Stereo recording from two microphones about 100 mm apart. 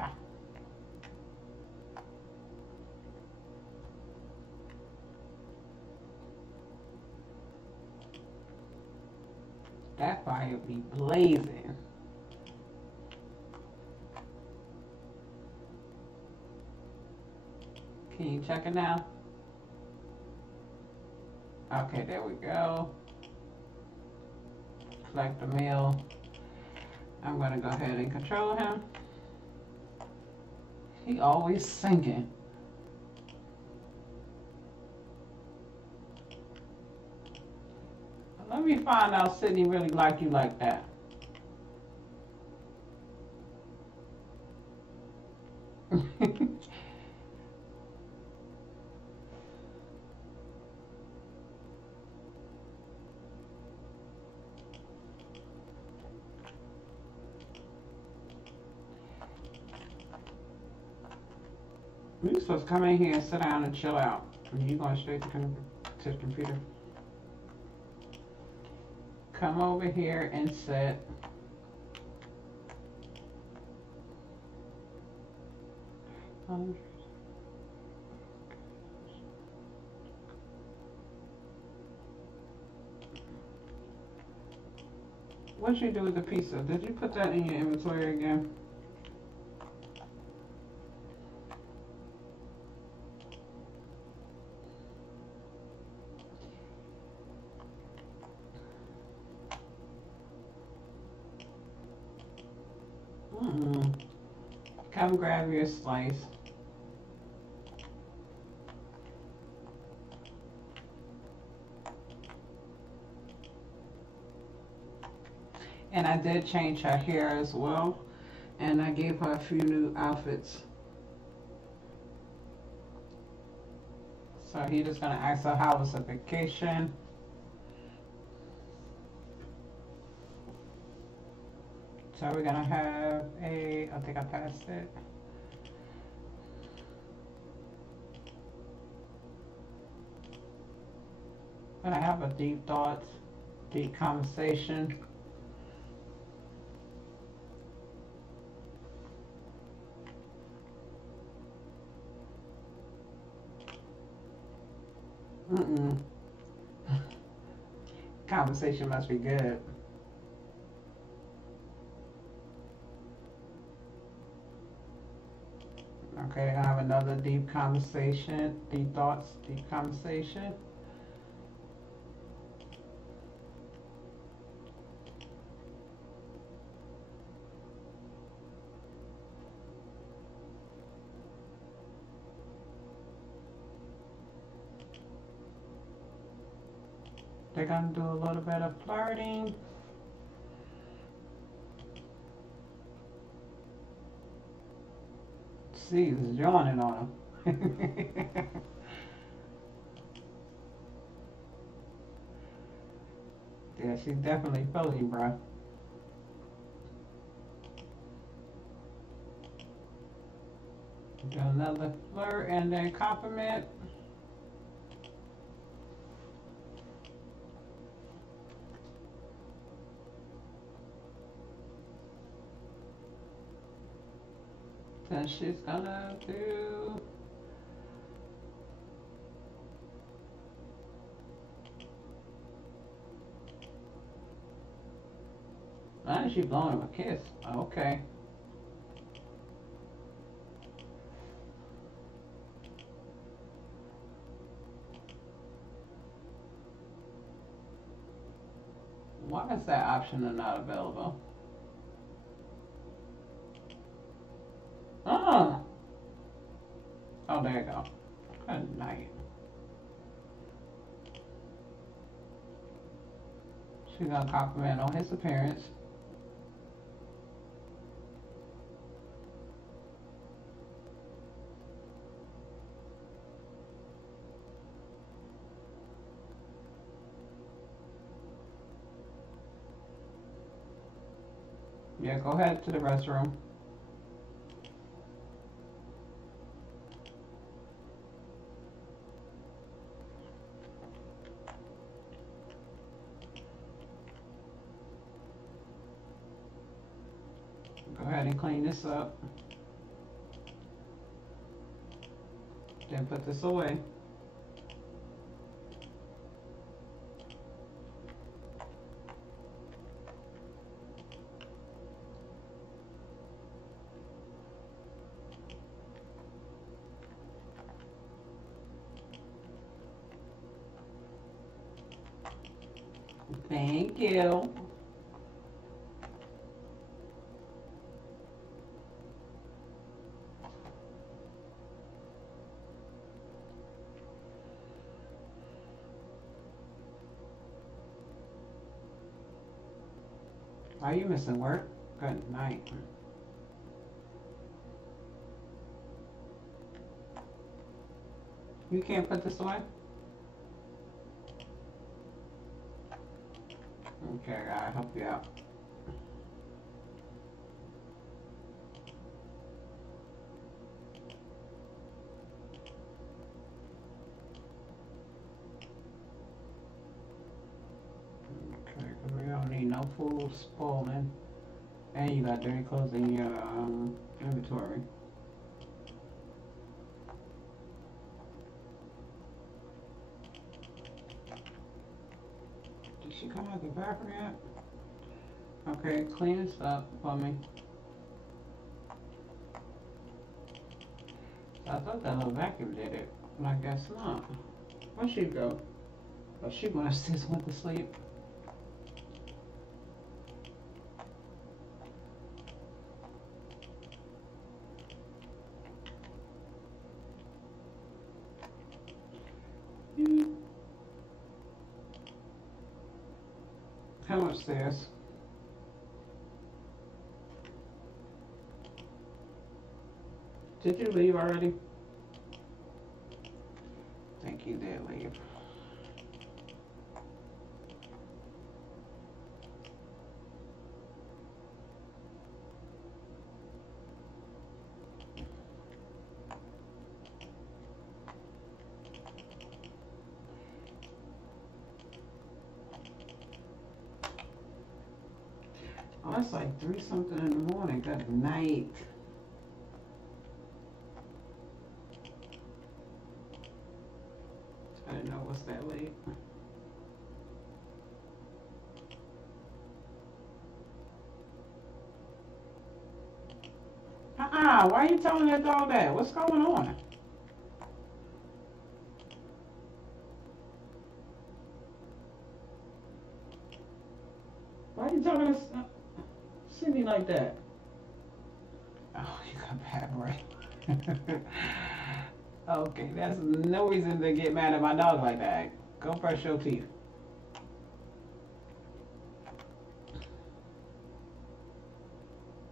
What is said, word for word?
That fire be blazing. Can you check it now? Okay, there we go. Collect the mail. I'm gonna go ahead and control him. He always sinking. Let me find out Sydney really like you like that. You're supposed to come in here and sit down and chill out. You're going straight to, to the computer. Come over here and sit. Um, what you do with the pizza? Did you put that in your inventory again? Mm-mm. Come grab your slice. And I did change her hair as well, and I gave her a few new outfits. So he's just gonna ask her how was her vacation. So we're gonna have a, I think I passed it. Gonna have a deep thoughts, deep conversation. Mm-mm. Conversation must be good. Okay, they're gonna have another deep conversation, deep thoughts, deep conversation. They're gonna do a little bit of flirting. See, he's yawning on him. Yeah, she's definitely feeling, bro. Do another flirt and then compliment. Then she's gonna do why is she blowing him a kiss? Okay. Why is that option not available? Oh, oh, there you go. Good night. She's going to compliment on his appearance. Yeah, go ahead to the restroom. Go ahead and clean this up. Then put this away. Thank you. Are you missing work? Good night. You can't put this away? Okay, I'll help you out. Okay, because we don't need no food spoiling. And you got dirty clothes in your um, inventory. She come out the bathroom yet? Okay, clean this up for me. I thought that little vacuum did it, but I guess not. Where'd she go? Oh, she must have just went to sleep. Come upstairs. Did you leave already? I think you did leave. Oh, it's like three something in the morning. Good night. I didn't know it was that late. Uh-uh, why are you telling that dog that? What's going on? Why are you talking to Cindy like that? Oh, you got bad breath. Okay, that's no reason to get mad at my dog like that. Go brush your teeth.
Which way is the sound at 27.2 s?
15° right (ahead or behind).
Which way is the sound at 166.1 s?
10° right (ahead or behind).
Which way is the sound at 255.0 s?
10° right (ahead or behind).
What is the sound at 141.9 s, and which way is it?
Speech, 10° right (ahead or behind).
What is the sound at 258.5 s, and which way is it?
Speech, 15° right (ahead or behind).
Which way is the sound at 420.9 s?
15° right (ahead or behind).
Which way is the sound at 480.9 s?
10° right (ahead or behind).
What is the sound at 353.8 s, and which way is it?
Speech, 10° right (ahead or behind).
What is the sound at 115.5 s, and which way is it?
Speech, 10° right (ahead or behind).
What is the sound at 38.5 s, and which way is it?
Speech, 10° right (ahead or behind).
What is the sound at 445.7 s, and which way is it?
A woman's voice, 15° right (ahead or behind).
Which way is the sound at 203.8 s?
10° right (ahead or behind).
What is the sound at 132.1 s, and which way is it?
A man's voice, 10° right (ahead or behind).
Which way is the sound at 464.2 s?
10° right (ahead or behind).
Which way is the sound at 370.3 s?
10° right (ahead or behind).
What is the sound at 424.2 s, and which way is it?
Speech, 10° right (ahead or behind).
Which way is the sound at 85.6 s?
10° right (ahead or behind).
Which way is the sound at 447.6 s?
10° right (ahead or behind).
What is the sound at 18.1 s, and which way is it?
A woman's voice, 10° right (ahead or behind).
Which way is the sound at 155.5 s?
Centre (ahead or behind).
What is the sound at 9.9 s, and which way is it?
Speech, 15° right (ahead or behind).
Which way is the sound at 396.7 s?
15° right (ahead or behind).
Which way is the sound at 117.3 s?
10° right (ahead or behind).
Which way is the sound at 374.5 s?
20° right (ahead or behind).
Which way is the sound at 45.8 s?
15° right (ahead or behind).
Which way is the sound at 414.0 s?
10° right (ahead or behind).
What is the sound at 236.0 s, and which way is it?
Speech, 15° right (ahead or behind).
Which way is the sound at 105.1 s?
15° right (ahead or behind).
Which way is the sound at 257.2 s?
15° right (ahead or behind).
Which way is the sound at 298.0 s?
15° right (ahead or behind).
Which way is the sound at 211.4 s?
10° right (ahead or behind).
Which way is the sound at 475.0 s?
15° right (ahead or behind).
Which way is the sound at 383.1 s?
10° right (ahead or behind).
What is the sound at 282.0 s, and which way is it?
Speech, 15° right (ahead or behind).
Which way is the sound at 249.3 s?
15° right (ahead or behind).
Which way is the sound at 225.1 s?
10° right (ahead or behind).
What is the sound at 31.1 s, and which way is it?
Speech, 10° right (ahead or behind).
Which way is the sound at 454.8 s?
10° right (ahead or behind).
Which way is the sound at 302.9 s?
15° right (ahead or behind).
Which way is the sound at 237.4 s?
5° right (ahead or behind).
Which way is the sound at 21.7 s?
15° right (ahead or behind).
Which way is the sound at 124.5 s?
5° right (ahead or behind).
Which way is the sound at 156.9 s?
10° right (ahead or behind).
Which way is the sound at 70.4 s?
15° right (ahead or behind).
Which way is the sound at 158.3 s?
10° right (ahead or behind).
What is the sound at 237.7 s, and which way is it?
Speech, 15° right (ahead or behind).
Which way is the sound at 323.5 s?
10° right (ahead or behind).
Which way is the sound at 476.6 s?
15° right (ahead or behind).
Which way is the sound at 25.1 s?
15° right (ahead or behind).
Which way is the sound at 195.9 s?
15° right (ahead or behind).